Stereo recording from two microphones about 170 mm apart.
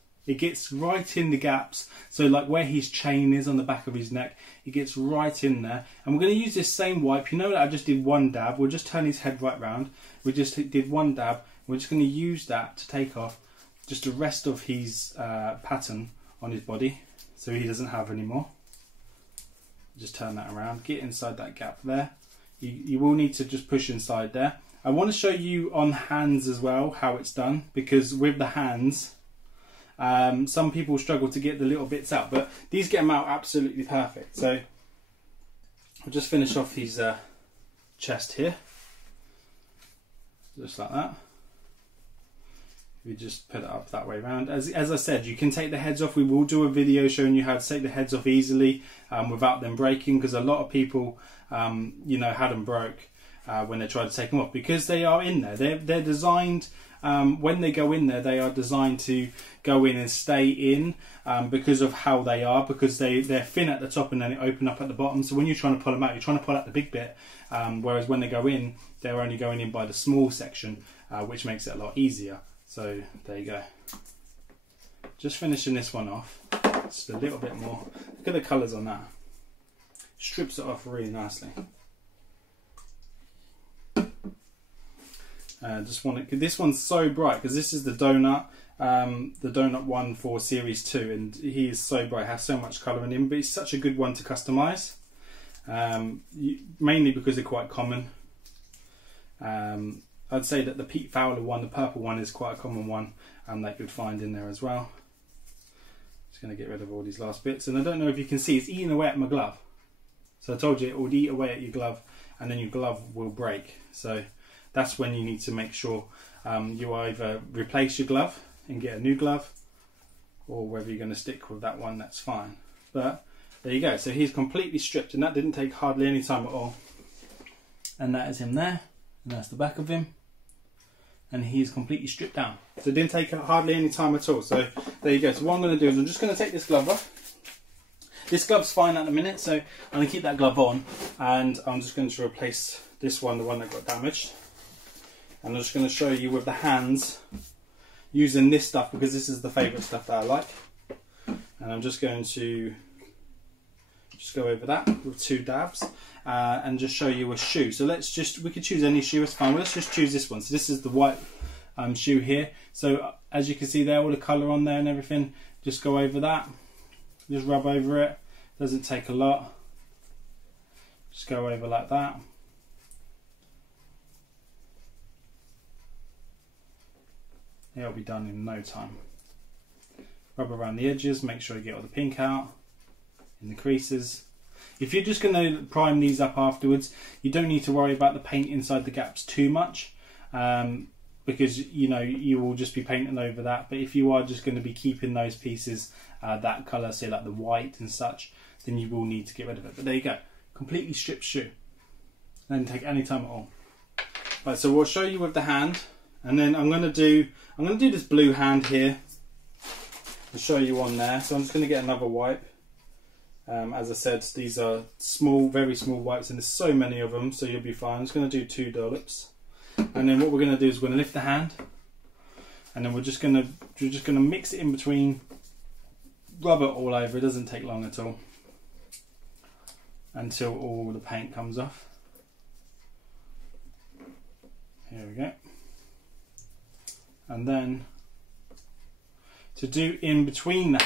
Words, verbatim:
It gets right in the gaps, so like where his chain is on the back of his neck, it gets right in there. And we're going to use this same wipe. You know that I just did one dab. We'll just turn his head right round. We just did one dab. We're just going to use that to take off just the rest of his uh, pattern on his body, so he doesn't have any more. Just turn that around, get inside that gap there. You, you will need to just push inside there. I want to show you on hands as well how it's done, because with the hands, Um, some people struggle to get the little bits out, but these get them out absolutely perfect. So I'll just finish off his uh, chest here, just like that. We just put it up that way around. As, as I said, you can take the heads off. We will do a video showing you how to take the heads off easily um, without them breaking, because a lot of people, um, you know, had them broke uh, when they tried to take them off, because they are in there. They're, they're designed. Um, when they go in there, they are designed to go in and stay in um, because of how they are, because they, they're thin at the top and then it open up at the bottom. So when you're trying to pull them out, you're trying to pull out the big bit, um, whereas when they go in, they're only going in by the small section, uh, which makes it a lot easier. So there you go. Just finishing this one off, just a little bit more. Look at the colours on that. Strips it off really nicely. Uh, just want to, this one's so bright because this is the donut, um, the donut one for series two, and he is so bright, has so much colour in him, but he's such a good one to customise, um, you, mainly because they're quite common. Um, I'd say that the Pete Fowler one, the purple one, is quite a common one, and they could find in there as well. Just going to get rid of all these last bits, and I don't know if you can see, it's eating away at my glove. So I told you it would eat away at your glove, and then your glove will break. So that's when you need to make sure um, you either replace your glove and get a new glove, or whether you're going to stick with that one, that's fine. But there you go. So he's completely stripped, and that didn't take hardly any time at all. And that is him there, and that's the back of him. And he's completely stripped down. So it didn't take hardly any time at all. So there you go. So what I'm going to do is I'm just going to take this glove off. This glove's fine at the minute, so I'm going to keep that glove on, and I'm just going to replace this one, the one that got damaged. And I'm just going to show you with the hands using this stuff, because this is the favourite stuff that I like. And I'm just going to just go over that with two dabs uh, and just show you a shoe. So let's just, we could choose any shoe, it's fine. Well, let's just choose this one. So this is the white um, shoe here. So as you can see there, all the colour on there and everything, just go over that. Just rub over it. Doesn't take a lot. Just go over like that. It'll be done in no time. Rub around the edges, make sure you get all the pink out in the creases. If you're just going to prime these up afterwards, you don't need to worry about the paint inside the gaps too much, um, because you know you will just be painting over that. But if you are just going to be keeping those pieces uh, that colour, say like the white and such, then you will need to get rid of it. But there you go, completely stripped shoe. Doesn't take any time at all. Right, so we'll show you with the hand. And then I'm going to do I'm going to do this blue hand here and show you on there. So I'm just going to get another wipe. Um, as I said, these are small, very small wipes, and there's so many of them, so you'll be fine. I'm just going to do two dollops, and then what we're going to do is we're going to lift the hand, and then we're just going to we're just going to mix it in between, rub it all over. It doesn't take long at all until all the paint comes off. Here we go. And then to do in between the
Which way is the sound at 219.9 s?
10° right (ahead or behind).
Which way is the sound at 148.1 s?
10° right (ahead or behind).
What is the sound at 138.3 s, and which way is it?
Speech, 5° right (ahead or behind).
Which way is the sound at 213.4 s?
15° right (ahead or behind).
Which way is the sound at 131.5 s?
10° right (ahead or behind).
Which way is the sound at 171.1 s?
5° right (ahead or behind).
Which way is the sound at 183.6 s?
10° right (ahead or behind).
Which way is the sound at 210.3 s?
15° right (ahead or behind).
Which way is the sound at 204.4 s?
10° right (ahead or behind).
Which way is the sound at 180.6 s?
10° right (ahead or behind).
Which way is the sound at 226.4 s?
10° right (ahead or behind).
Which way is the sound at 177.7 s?
5° right (ahead or behind).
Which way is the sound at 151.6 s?
5° right (ahead or behind).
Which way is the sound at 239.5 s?
5° right (ahead or behind).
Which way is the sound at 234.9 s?
10° right (ahead or behind).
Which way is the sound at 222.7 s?
5° right (ahead or behind).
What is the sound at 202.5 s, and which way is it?
Speech, 10° right (ahead or behind).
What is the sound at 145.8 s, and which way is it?
Speech, 10° right (ahead or behind).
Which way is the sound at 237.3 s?
10° right (ahead or behind).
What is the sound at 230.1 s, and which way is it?
Speech, 10° right (ahead or behind).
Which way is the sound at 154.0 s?
10° right (ahead or behind).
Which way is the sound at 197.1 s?
5° right (ahead or behind).